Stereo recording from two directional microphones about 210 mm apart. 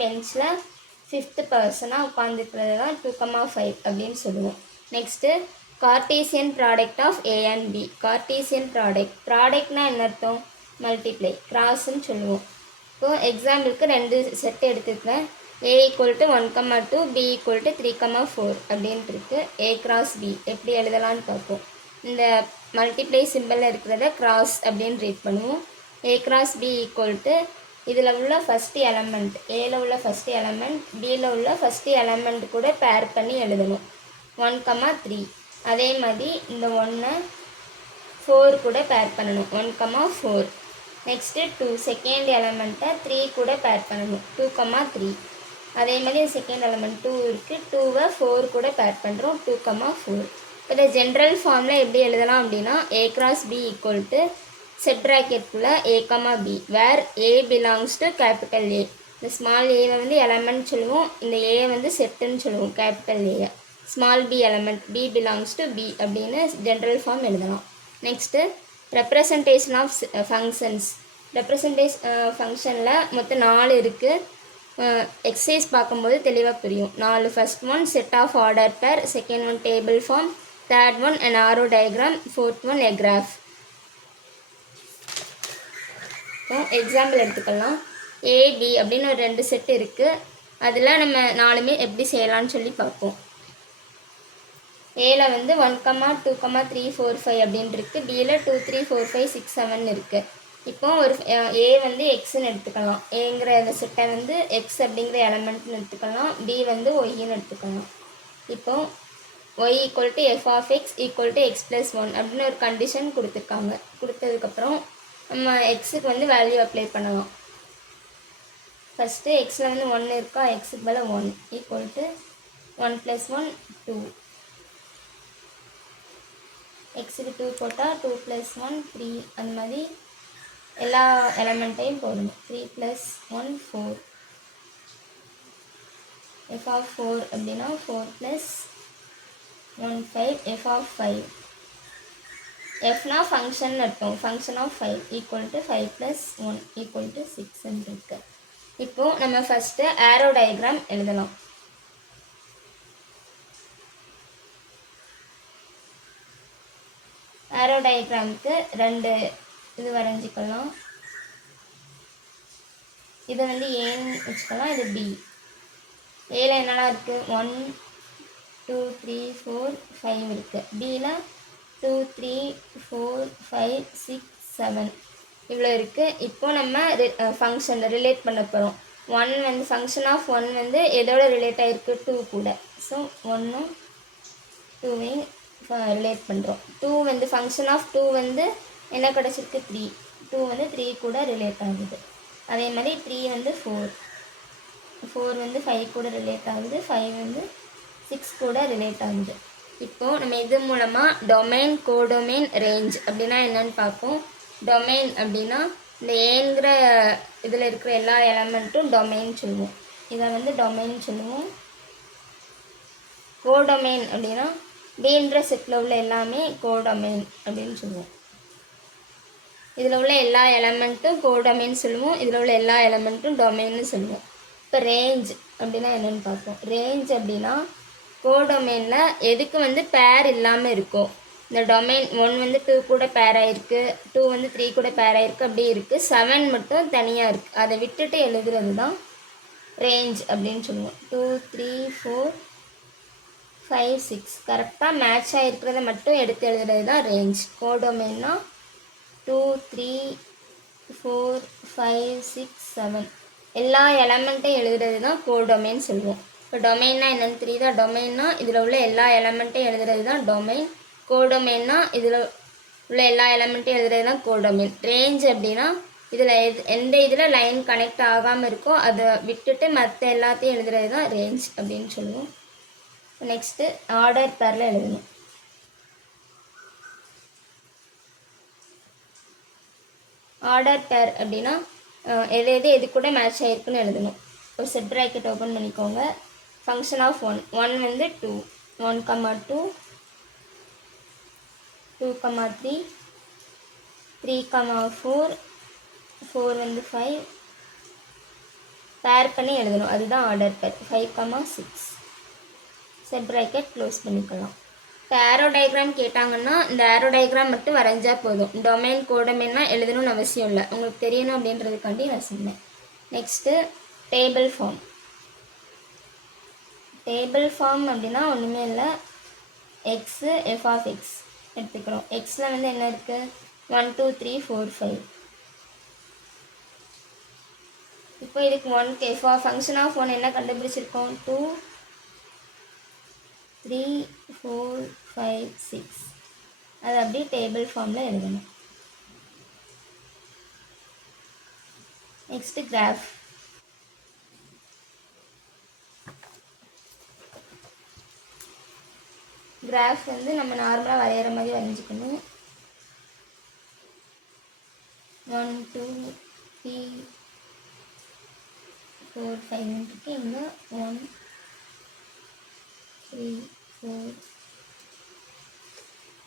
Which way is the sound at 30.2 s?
35° right (ahead or behind).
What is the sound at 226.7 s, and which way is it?
A woman's voice, 35° right (ahead or behind).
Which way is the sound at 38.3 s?
35° right (ahead or behind).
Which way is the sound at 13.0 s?
40° right (ahead or behind).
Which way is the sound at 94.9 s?
40° right (ahead or behind).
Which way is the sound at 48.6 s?
40° right (ahead or behind).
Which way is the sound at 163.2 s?
35° right (ahead or behind).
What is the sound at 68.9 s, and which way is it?
Speech, 45° right (ahead or behind).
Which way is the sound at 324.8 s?
30° right (ahead or behind).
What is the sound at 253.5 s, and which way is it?
A woman's voice, 35° right (ahead or behind).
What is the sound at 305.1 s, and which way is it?
A woman's voice, 40° right (ahead or behind).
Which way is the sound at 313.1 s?
40° right (ahead or behind).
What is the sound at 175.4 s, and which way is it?
A woman's voice, 40° right (ahead or behind).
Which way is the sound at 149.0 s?
45° right (ahead or behind).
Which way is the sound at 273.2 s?
35° right (ahead or behind).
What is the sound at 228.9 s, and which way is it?
A woman's voice, 45° right (ahead or behind).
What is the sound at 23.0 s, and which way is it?
Speech, 45° right (ahead or behind).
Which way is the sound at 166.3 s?
35° right (ahead or behind).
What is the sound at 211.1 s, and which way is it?
A woman's voice, 35° right (ahead or behind).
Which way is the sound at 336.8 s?
35° right (ahead or behind).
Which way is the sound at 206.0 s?
50° right (ahead or behind).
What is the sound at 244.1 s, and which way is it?
A woman's voice, 35° right (ahead or behind).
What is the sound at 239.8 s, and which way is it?
A woman's voice, 35° right (ahead or behind).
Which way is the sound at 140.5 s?
35° right (ahead or behind).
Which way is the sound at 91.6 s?
50° right (ahead or behind).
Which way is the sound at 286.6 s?
35° right (ahead or behind).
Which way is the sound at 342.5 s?
35° right (ahead or behind).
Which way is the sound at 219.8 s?
40° right (ahead or behind).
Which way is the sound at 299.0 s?
30° right (ahead or behind).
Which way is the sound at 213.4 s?
35° right (ahead or behind).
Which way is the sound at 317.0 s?
35° right (ahead or behind).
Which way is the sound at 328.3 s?
35° right (ahead or behind).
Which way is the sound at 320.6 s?
30° right (ahead or behind).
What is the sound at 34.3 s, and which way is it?
Speech, 35° right (ahead or behind).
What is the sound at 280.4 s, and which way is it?
A woman's voice, 35° right (ahead or behind).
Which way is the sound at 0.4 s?
35° right (ahead or behind).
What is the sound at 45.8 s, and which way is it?
A woman's voice, 35° right (ahead or behind).